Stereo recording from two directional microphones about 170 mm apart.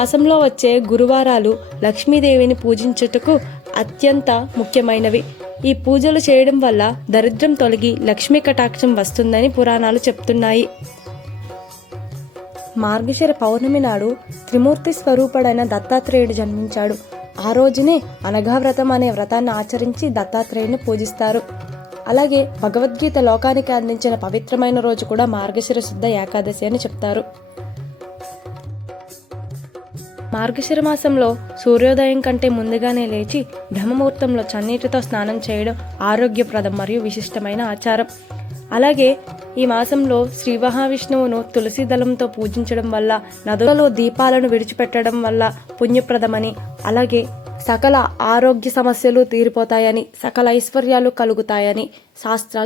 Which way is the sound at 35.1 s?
5° left (ahead or behind).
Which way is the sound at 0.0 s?
35° left (ahead or behind).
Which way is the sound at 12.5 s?
10° left (ahead or behind).